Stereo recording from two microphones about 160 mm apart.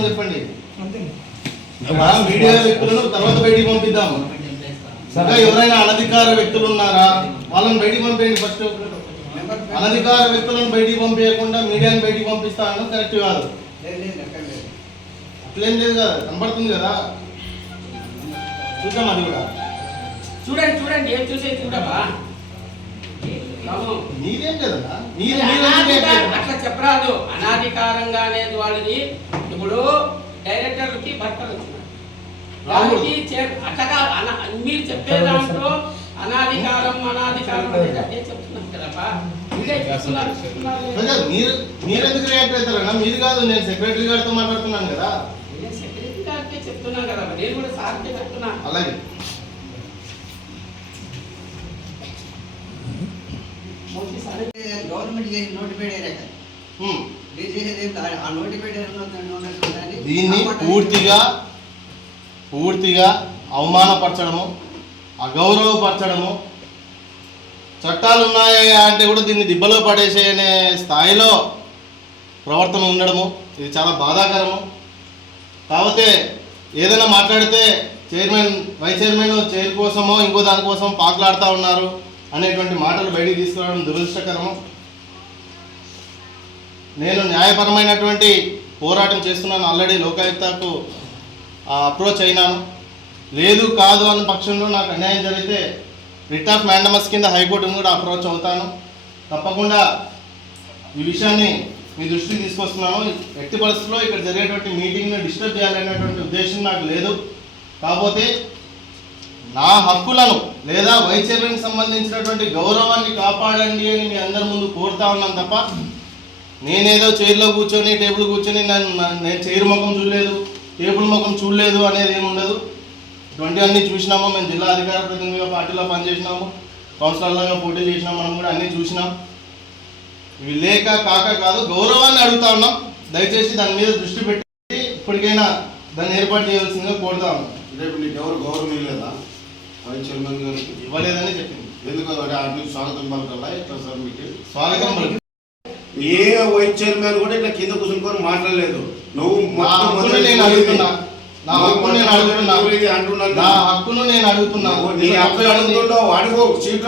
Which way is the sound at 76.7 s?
35° right (ahead or behind).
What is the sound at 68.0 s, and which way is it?
A man's voice, 35° right (ahead or behind).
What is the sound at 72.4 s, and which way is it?
A man's voice, 30° right (ahead or behind).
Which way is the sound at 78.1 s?
30° right (ahead or behind).